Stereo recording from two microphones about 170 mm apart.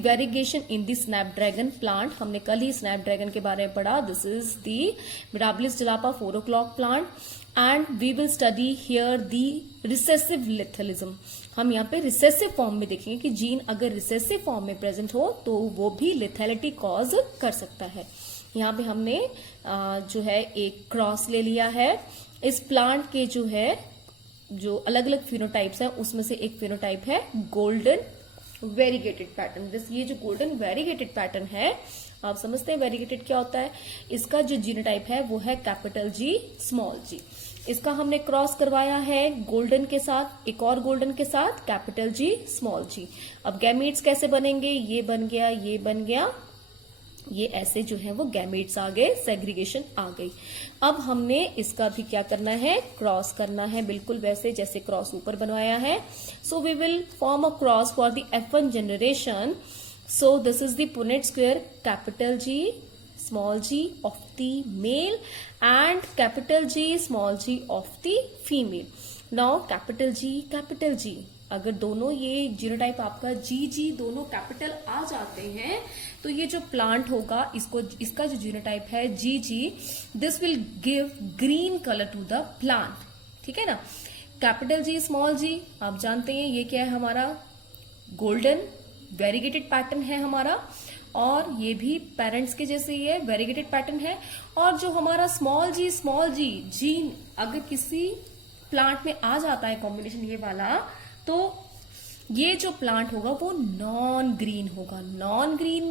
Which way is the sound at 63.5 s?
40° right (ahead or behind).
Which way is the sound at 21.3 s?
40° right (ahead or behind).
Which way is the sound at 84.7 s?
50° right (ahead or behind).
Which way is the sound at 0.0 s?
40° right (ahead or behind).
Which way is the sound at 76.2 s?
55° right (ahead or behind).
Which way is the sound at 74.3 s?
55° right (ahead or behind).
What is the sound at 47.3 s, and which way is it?
A woman's voice, 40° right (ahead or behind).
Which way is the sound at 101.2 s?
60° right (ahead or behind).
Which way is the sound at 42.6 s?
35° right (ahead or behind).